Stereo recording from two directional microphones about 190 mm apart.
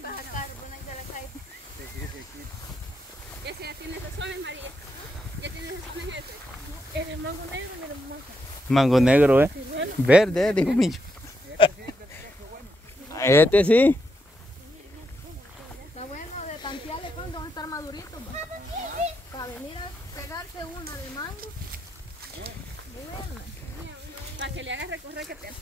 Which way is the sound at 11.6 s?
25° left (ahead or behind).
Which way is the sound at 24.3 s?
75° right (ahead or behind).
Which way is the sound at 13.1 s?
15° left (ahead or behind).